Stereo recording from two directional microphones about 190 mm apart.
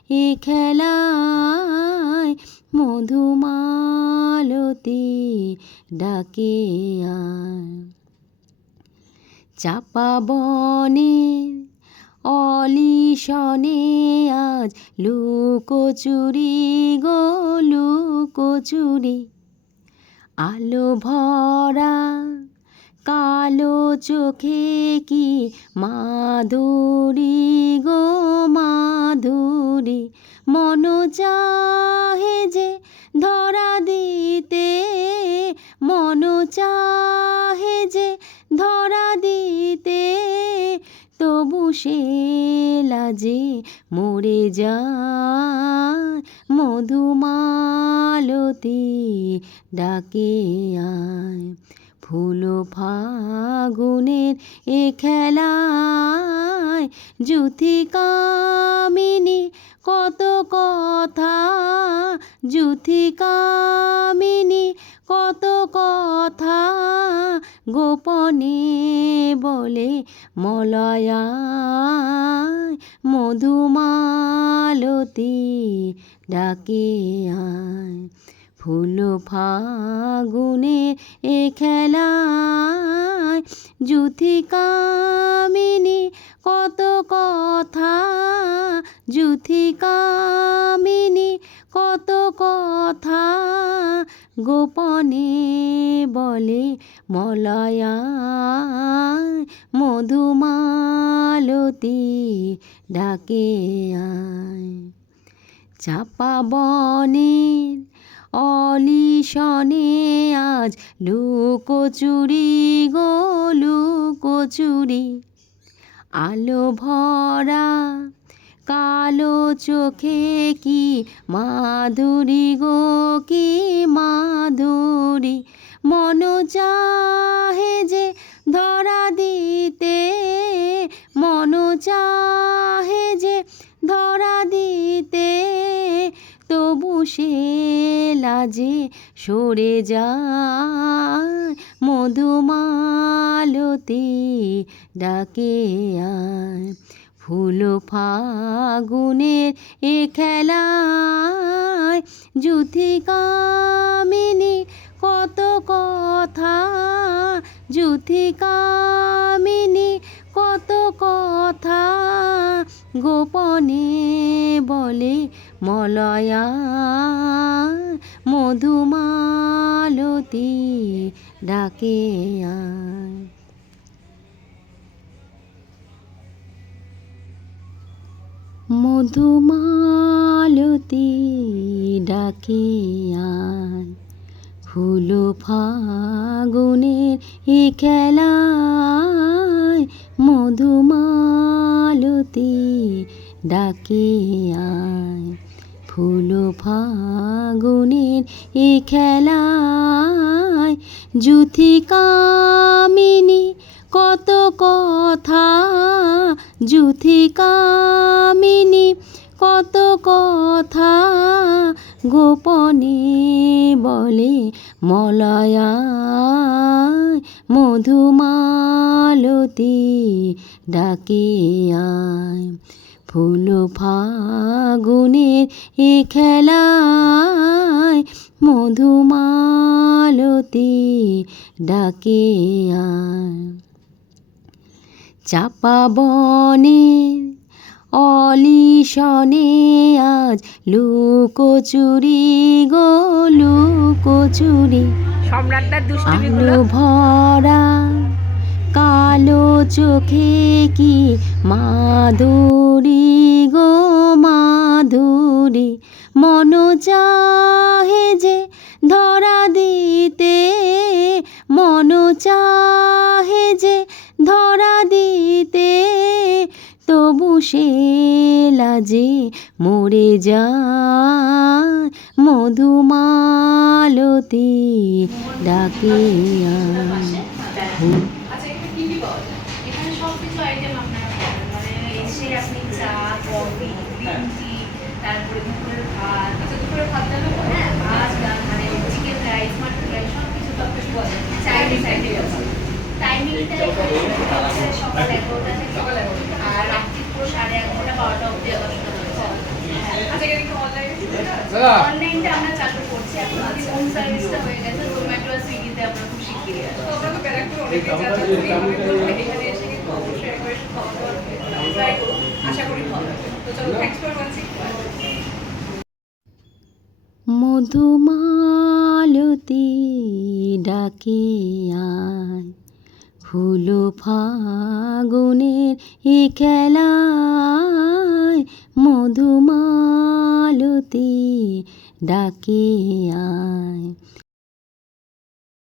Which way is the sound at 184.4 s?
35° left (ahead or behind).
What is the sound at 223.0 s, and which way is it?
Mantra, 40° left (ahead or behind).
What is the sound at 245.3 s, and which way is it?
Speech, 5° right (ahead or behind).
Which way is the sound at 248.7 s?
40° left (ahead or behind).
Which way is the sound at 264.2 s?
35° left (ahead or behind).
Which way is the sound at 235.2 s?
40° left (ahead or behind).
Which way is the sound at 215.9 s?
40° left (ahead or behind).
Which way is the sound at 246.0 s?
35° left (ahead or behind).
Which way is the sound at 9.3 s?
40° left (ahead or behind).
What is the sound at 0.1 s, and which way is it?
Music, 40° left (ahead or behind).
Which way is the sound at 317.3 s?
25° left (ahead or behind).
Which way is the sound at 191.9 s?
35° left (ahead or behind).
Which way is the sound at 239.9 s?
40° left (ahead or behind).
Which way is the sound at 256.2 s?
35° left (ahead or behind).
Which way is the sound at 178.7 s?
25° left (ahead or behind).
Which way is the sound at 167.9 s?
40° left (ahead or behind).